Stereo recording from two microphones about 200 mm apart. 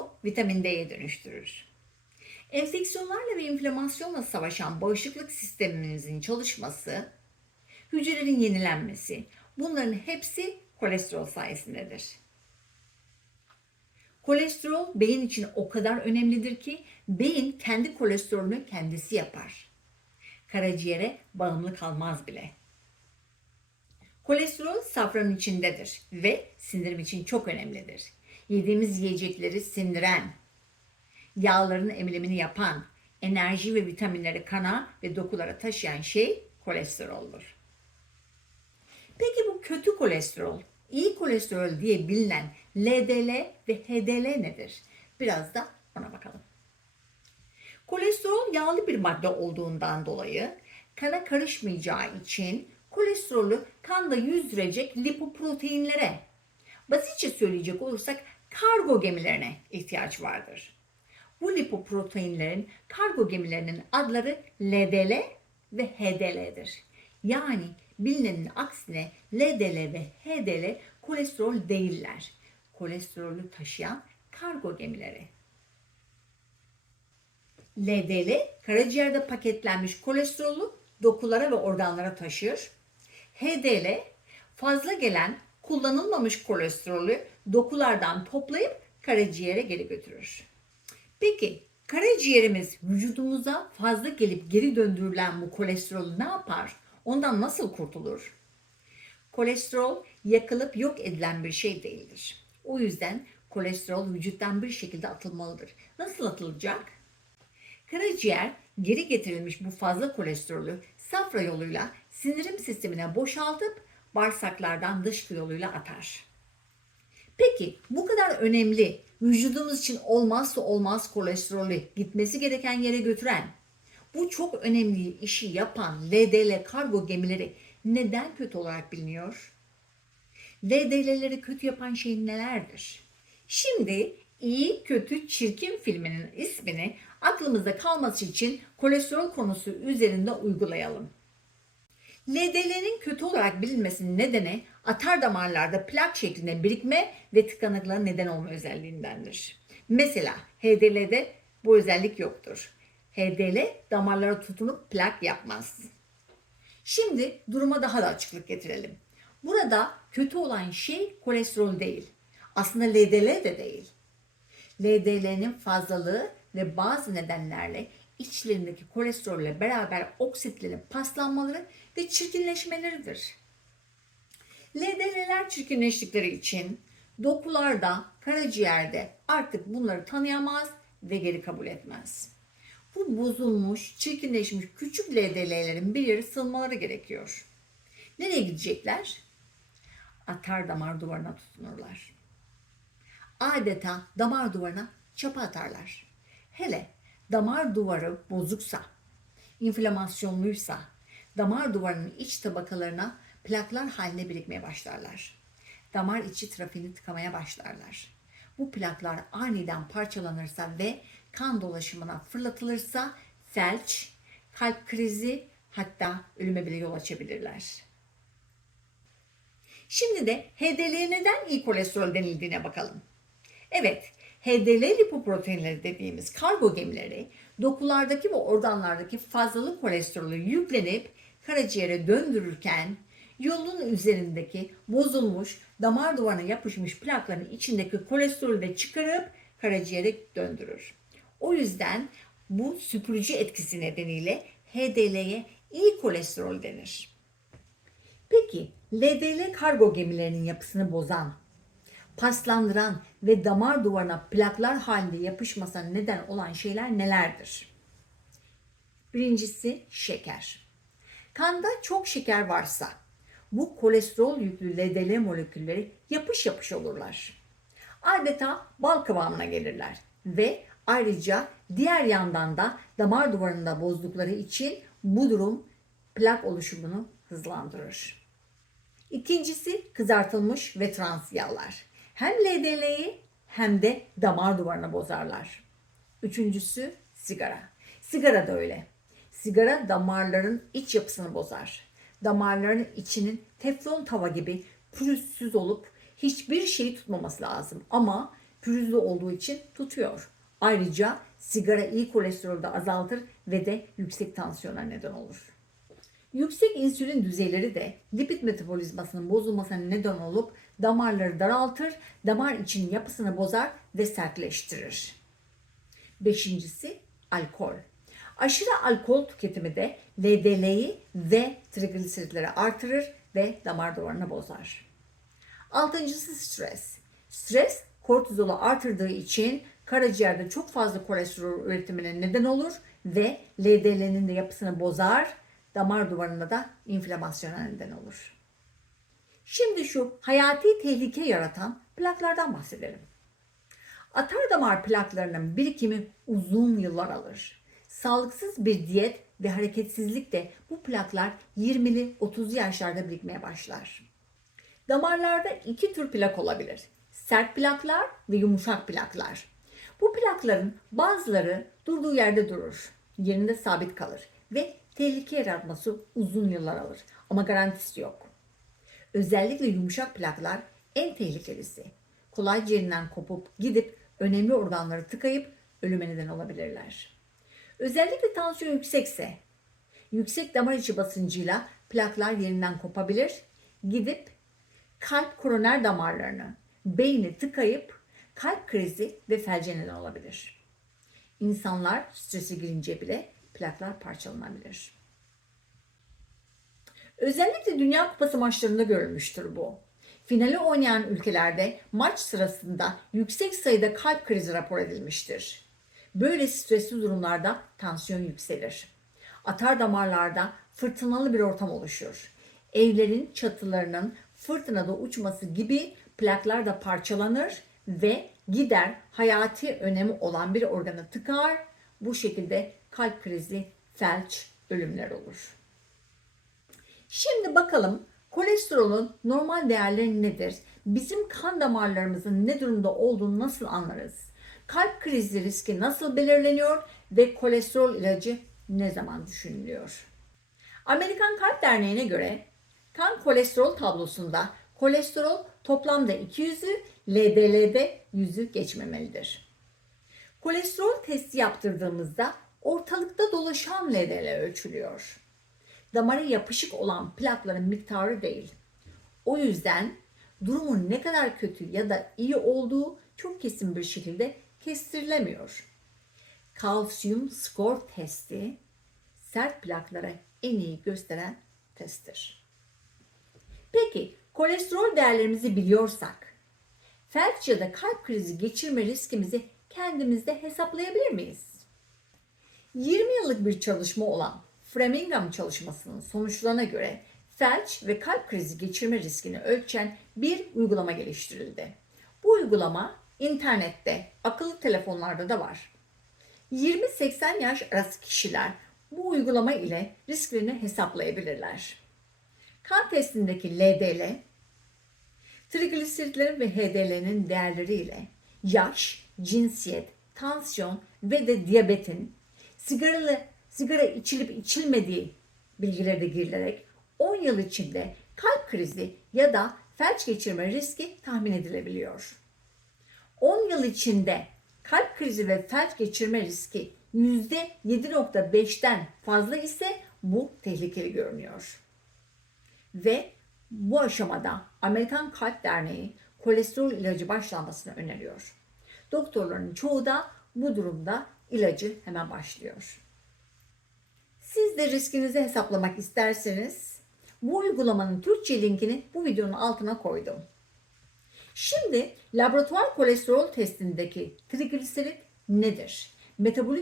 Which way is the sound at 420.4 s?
10° left (ahead or behind).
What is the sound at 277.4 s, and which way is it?
Speech, 15° left (ahead or behind).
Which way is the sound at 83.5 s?
5° left (ahead or behind).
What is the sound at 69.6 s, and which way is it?
Speech, 10° left (ahead or behind).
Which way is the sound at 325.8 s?
15° left (ahead or behind).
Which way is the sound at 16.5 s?
40° right (ahead or behind).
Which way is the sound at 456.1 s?
15° left (ahead or behind).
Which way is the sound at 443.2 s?
10° left (ahead or behind).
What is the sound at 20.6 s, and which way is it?
A woman's voice, 10° left (ahead or behind).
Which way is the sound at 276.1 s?
15° left (ahead or behind).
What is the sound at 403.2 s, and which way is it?
Speech, 15° left (ahead or behind).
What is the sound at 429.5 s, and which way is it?
A woman's voice, 15° left (ahead or behind).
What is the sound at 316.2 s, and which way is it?
Speech, 15° left (ahead or behind).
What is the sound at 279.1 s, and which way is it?
A woman's voice, 10° left (ahead or behind).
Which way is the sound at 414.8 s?
10° left (ahead or behind).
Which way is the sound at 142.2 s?
Centre (ahead or behind).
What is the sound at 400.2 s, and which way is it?
Speech, 15° left (ahead or behind).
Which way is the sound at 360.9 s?
20° right (ahead or behind).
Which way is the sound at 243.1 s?
10° left (ahead or behind).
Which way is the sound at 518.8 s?
15° left (ahead or behind).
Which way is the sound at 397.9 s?
20° right (ahead or behind).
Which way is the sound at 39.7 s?
5° left (ahead or behind).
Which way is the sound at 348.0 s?
15° left (ahead or behind).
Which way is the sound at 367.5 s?
15° left (ahead or behind).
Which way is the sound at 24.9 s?
5° left (ahead or behind).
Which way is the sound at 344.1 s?
15° left (ahead or behind).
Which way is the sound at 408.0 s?
15° left (ahead or behind).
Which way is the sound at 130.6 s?
5° left (ahead or behind).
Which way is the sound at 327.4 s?
15° left (ahead or behind).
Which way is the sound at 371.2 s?
15° left (ahead or behind).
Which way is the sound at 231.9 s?
10° left (ahead or behind).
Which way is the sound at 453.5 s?
15° left (ahead or behind).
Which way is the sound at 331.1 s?
15° left (ahead or behind).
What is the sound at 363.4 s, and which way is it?
A woman's voice, 15° left (ahead or behind).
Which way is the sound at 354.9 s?
15° left (ahead or behind).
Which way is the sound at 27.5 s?
10° left (ahead or behind).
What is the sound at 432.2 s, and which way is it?
A woman's voice, 15° left (ahead or behind).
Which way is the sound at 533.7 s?
15° left (ahead or behind).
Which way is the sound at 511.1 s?
15° left (ahead or behind).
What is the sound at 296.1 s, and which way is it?
A woman's voice, 15° left (ahead or behind).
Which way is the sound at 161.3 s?
10° left (ahead or behind).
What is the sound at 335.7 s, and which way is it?
Speech, 15° left (ahead or behind).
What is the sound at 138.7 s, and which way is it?
Speech, 10° left (ahead or behind).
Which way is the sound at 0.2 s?
5° left (ahead or behind).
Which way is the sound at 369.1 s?
15° left (ahead or behind).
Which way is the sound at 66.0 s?
5° left (ahead or behind).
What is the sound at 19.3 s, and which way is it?
Speech, 40° right (ahead or behind).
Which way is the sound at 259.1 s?
15° left (ahead or behind).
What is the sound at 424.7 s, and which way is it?
A woman's voice, 10° left (ahead or behind).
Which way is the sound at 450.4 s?
15° left (ahead or behind).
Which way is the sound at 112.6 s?
10° left (ahead or behind).